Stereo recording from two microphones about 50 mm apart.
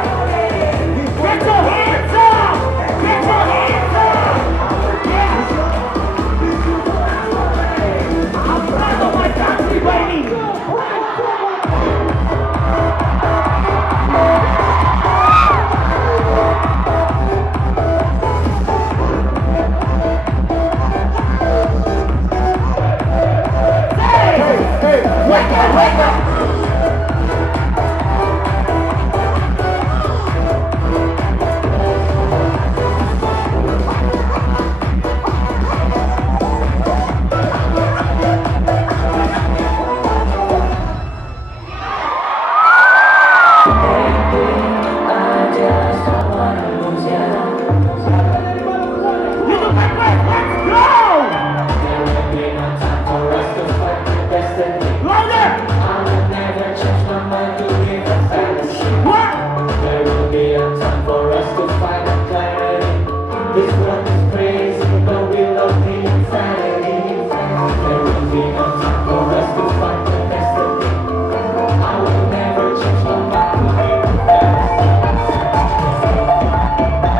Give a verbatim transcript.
Get your hands up! Get your hands up! Yes! I'm proud of my country, baby! Wake up, wake up!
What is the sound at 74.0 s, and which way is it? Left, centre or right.
Music, left.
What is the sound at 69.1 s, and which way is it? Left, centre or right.
Music, left.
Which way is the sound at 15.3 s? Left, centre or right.
Centre.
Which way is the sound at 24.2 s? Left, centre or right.
Left.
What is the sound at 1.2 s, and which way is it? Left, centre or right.
Music, left.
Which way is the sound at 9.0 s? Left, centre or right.
Left.